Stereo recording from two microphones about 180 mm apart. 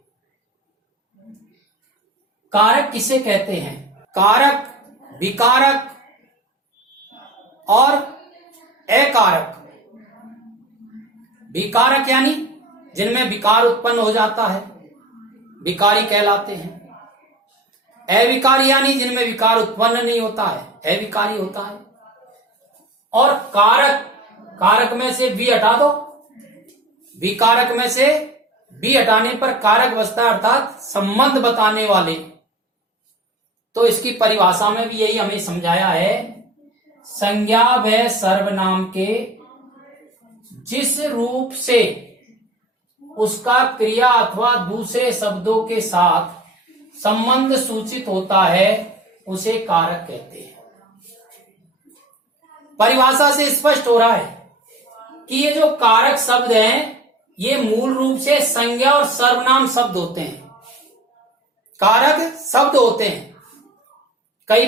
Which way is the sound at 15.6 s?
20° right (ahead or behind).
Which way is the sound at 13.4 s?
15° right (ahead or behind).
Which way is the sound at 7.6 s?
15° right (ahead or behind).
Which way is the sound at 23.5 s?
10° right (ahead or behind).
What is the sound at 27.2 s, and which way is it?
Speech, 15° right (ahead or behind).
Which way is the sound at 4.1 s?
15° right (ahead or behind).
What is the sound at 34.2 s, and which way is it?
Speech, 20° right (ahead or behind).